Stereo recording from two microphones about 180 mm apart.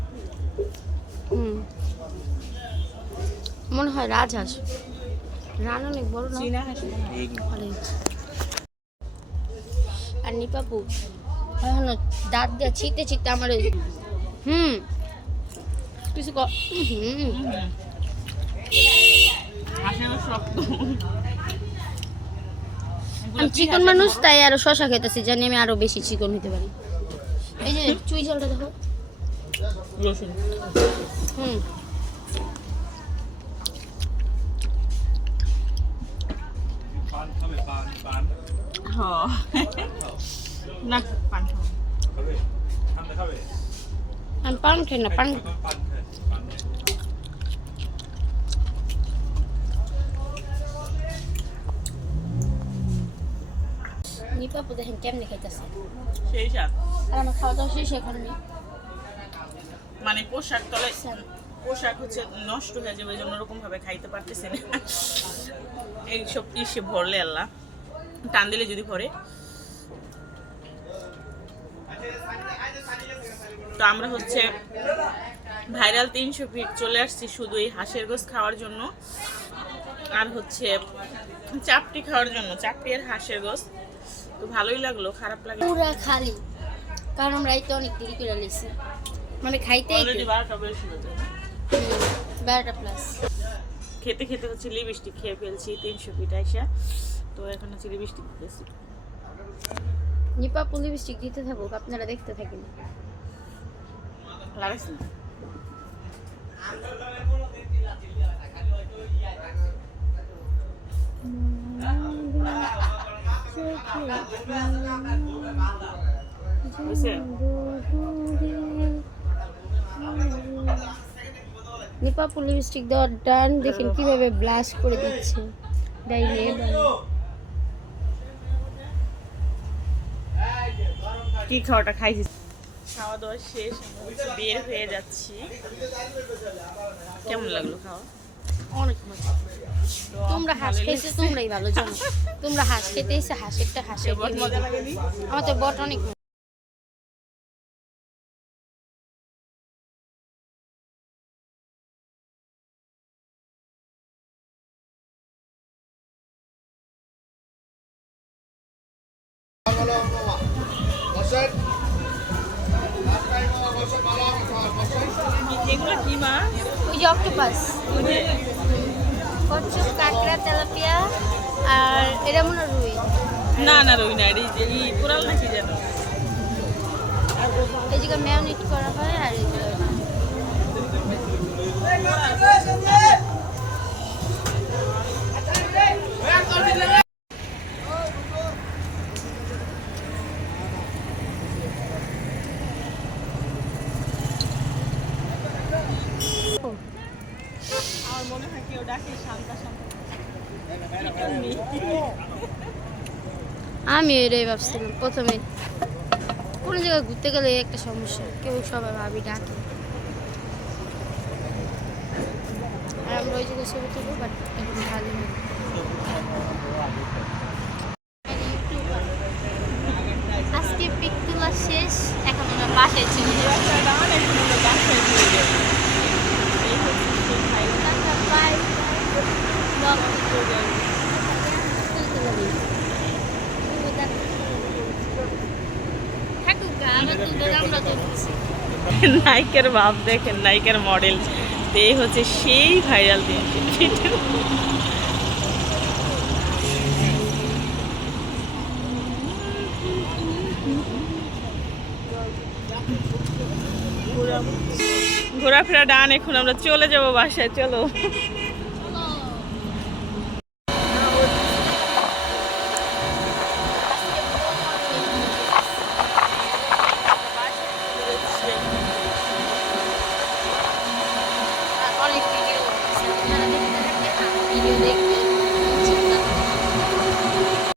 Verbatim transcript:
হুম মনে হয় রাজহাঁস, রান অনেক বড় না, আর নিপাপু এখন দাঁত দিয়ে ছিটতে ছিটতে আমার হুম কিছু হুম আমি চিকন মানুষ তাই আরো শশা খেতেছি, জানি আমি আরো বেশি চিকন হতে পারি। এই যে চুই ঝালটা দেখো, হুম আমি পান খাই না, পান নিপাপু দেখেন কেমনে খাইতেছে, সেই সাথে আর আমার খাওয়া দাওয়া শেষ এখন। মানে পোশাক তলে পোশাক হচ্ছে নষ্ট হয়ে যাবে, ওই জন্য ওরকম ভাবে খাইতে পারতেছে না। এইসব ইসে ভরলে আল্লাহ টান দিলে যদি ভরে। তো আমরা হচ্ছে ভাইরাল তিনশো ফিট চলে আসছি শুধু এই হাঁসের গোশ খাওয়ার জন্য, আর হচ্ছে চাপটি খাওয়ার জন্য, চাপটি আর হাঁসের গোশ। তো ভালোই লাগলো, খারাপ লাগলো পুরা খালি, কারণ আমরা রাইতে অনেক দেরি করে নিয়েছি, মানে খাইতে বারোটা বেশি বারোটা প্লাস খেতে খেতে হচ্ছে লিপস্টিক খেয়ে ফেলছি তিনশো ফিট আইসা। তো এখন হচ্ছে লিপস্টিক দিতেছি, নিপাপু লিপস্টিক দিতে থাকুক, আপনারা দেখতে থাকেন। লাগাইছি না নিপাপু লিপস্টিক দেওয়ার ডান দেখেন কিভাবে ব্লাশ করে দিচ্ছে ডাইলে। কি খাওয়াটা খাইছি, খাওয়া দাওয়া শেষ, বের হয়ে যাচ্ছি। কেমন লাগলো খাওয়া? অনেক মজা। তোমরা হাঁস খেয়েছো, তোমরাই ভালো জানো, তোমরা হাঁস খেতে এসে হাঁসেরটা হাঁসের মজা লাগেনি, আমার তো বট অনেক। এগুলো কি মাছ? ওই যে অক্টোপাস, কচ্ছপ, কাঁকড়া, তেলাপিয়া, আর এটা মনে রুই। না না রুই না, এই কোরাল নাকি জানো। এই জায়গা ম্যারিনেট করা হয়, আর এই মনে হয় কেউ ডাকে শান্তা শান্তা, আমি এটাই ভাবছিলাম প্রথমে, কোনো জায়গায় ঘুরতে গেলে একটা সমস্যা, কেউ সবাই ভাবি ডাকে, আর আমরা ওই জায়গায় ছবি তুলবো, বাট এখন ভালো হয়। আজকে পিক তোলা শেষ, এখন আমরা বাসায় চলে যাচ্ছি। নায়িকার ভাব দেখেন, নায়িকার মডেল, এই হচ্ছে সেই ভাইরাল দিন। ঘোরাফেরা ডান, এখন আমরা চলে যাবো বাসায়, চলো।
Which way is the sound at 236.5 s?
65° left (ahead or behind).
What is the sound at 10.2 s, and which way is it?
Speech, centre (ahead or behind).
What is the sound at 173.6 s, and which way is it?
Speech, 35° left (ahead or behind).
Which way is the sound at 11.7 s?
5° left (ahead or behind).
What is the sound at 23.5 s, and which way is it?
A woman's voice, 10° left (ahead or behind).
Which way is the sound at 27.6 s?
Centre (ahead or behind).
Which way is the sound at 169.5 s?
15° right (ahead or behind).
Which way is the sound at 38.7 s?
10° left (ahead or behind).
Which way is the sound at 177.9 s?
Centre (ahead or behind).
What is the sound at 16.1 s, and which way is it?
A woman's voice, 5° left (ahead or behind).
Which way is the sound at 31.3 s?
10° left (ahead or behind).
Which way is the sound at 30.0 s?
45° left (ahead or behind).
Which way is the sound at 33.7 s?
20° left (ahead or behind).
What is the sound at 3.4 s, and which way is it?
A woman's voice, centre (ahead or behind).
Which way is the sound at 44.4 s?
30° left (ahead or behind).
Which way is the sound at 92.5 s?
5° right (ahead or behind).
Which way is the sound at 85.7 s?
20° right (ahead or behind).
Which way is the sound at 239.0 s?
Centre (ahead or behind).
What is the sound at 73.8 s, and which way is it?
Speech, 15° left (ahead or behind).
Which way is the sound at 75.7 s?
5° left (ahead or behind).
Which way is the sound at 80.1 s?
Centre (ahead or behind).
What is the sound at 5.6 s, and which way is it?
Speech, 10° right (ahead or behind).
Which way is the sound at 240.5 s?
5° left (ahead or behind).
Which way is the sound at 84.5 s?
10° left (ahead or behind).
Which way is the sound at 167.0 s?
10° right (ahead or behind).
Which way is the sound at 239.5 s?
15° right (ahead or behind).